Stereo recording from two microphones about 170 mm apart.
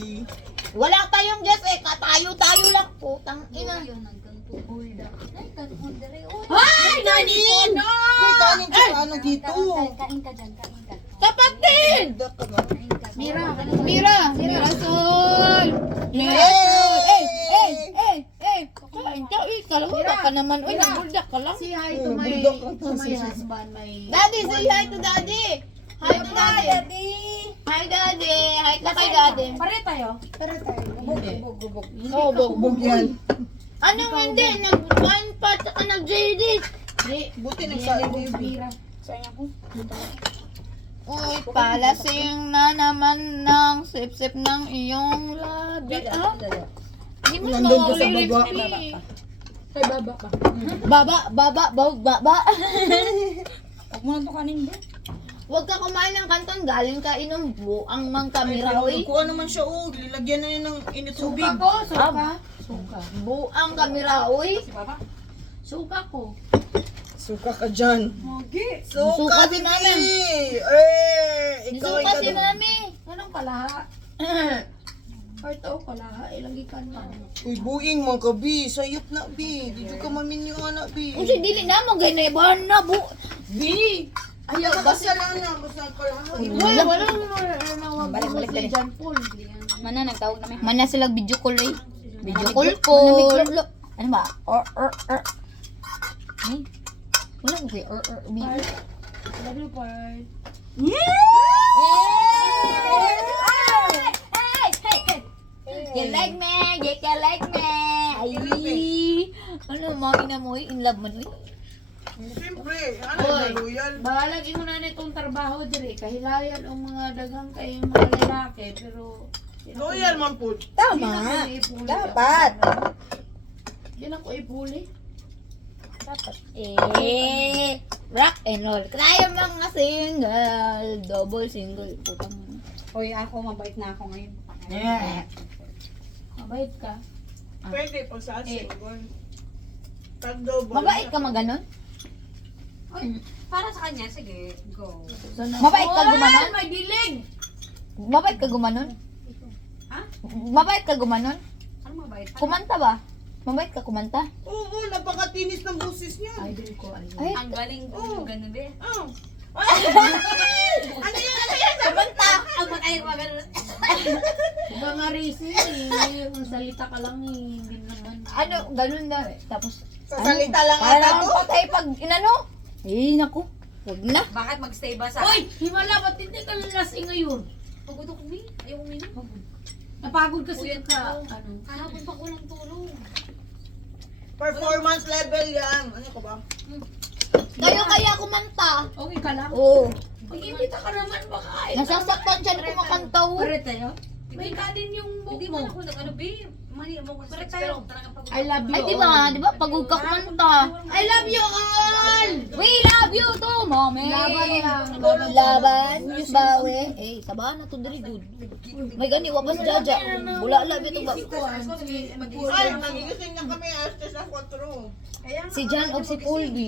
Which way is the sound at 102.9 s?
25° right (ahead or behind).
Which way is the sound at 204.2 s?
20° right (ahead or behind).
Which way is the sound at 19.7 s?
35° right (ahead or behind).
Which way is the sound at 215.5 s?
30° right (ahead or behind).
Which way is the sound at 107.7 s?
15° right (ahead or behind).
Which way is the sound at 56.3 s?
25° right (ahead or behind).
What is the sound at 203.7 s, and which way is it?
Speech, 30° right (ahead or behind).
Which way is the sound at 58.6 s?
30° right (ahead or behind).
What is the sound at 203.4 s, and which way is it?
A child's voice, 20° right (ahead or behind).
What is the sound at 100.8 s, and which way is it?
Police car, 10° right (ahead or behind).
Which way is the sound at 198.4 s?
20° right (ahead or behind).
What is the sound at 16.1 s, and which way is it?
Baby cry, 30° right (ahead or behind).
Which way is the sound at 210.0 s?
15° right (ahead or behind).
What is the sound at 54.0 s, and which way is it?
Speech, 30° right (ahead or behind).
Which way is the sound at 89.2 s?
5° right (ahead or behind).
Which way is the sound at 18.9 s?
35° right (ahead or behind).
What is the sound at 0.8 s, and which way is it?
A woman's voice, 25° right (ahead or behind).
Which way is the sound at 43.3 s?
25° right (ahead or behind).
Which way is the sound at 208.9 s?
30° right (ahead or behind).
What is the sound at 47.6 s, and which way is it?
Speech, 35° right (ahead or behind).